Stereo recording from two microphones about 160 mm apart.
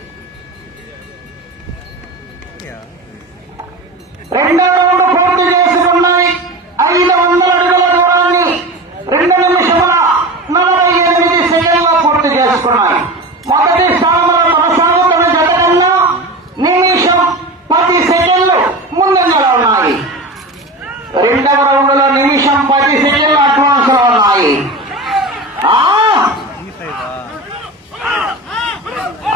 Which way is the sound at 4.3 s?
20° right (ahead or behind).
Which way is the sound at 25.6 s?
30° right (ahead or behind).